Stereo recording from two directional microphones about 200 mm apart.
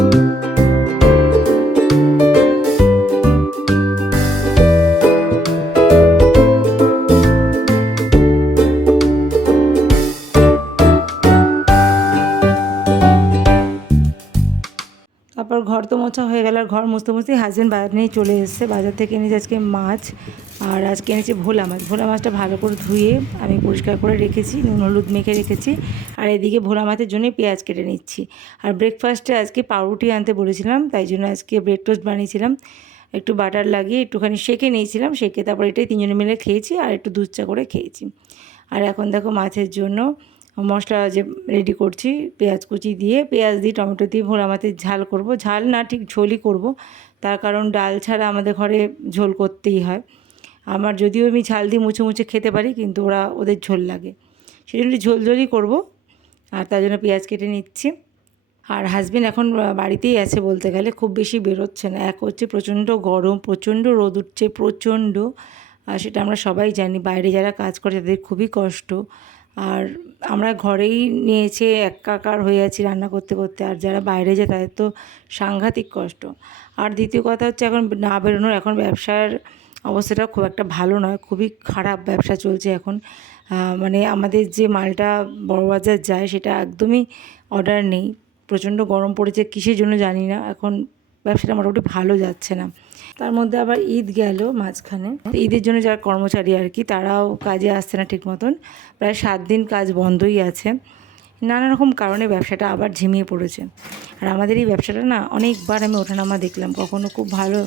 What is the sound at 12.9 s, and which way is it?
Music, 5° right (ahead or behind).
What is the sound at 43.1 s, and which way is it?
Speech, 35° right (ahead or behind).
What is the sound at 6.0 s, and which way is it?
Music, centre (ahead or behind).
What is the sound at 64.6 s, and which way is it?
Speech, 40° right (ahead or behind).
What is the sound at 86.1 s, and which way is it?
Speech, 45° right (ahead or behind).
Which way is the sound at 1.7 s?
5° right (ahead or behind).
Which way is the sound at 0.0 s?
Centre (ahead or behind).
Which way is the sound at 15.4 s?
30° right (ahead or behind).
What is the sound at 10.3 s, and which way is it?
Music, centre (ahead or behind).